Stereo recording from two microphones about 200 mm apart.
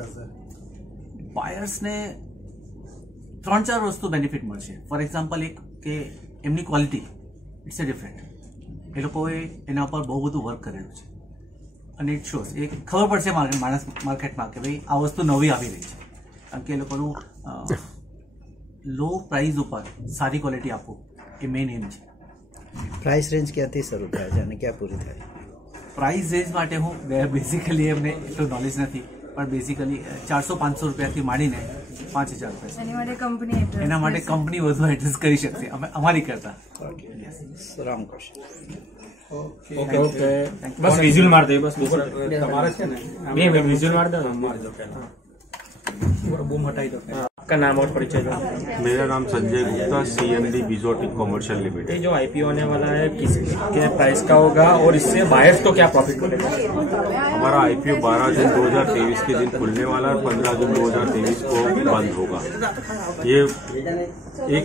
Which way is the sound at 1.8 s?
10° right (ahead or behind).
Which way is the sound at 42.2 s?
50° left (ahead or behind).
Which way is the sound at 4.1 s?
Centre (ahead or behind).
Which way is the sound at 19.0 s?
Centre (ahead or behind).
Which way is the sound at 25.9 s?
Centre (ahead or behind).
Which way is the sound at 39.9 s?
Centre (ahead or behind).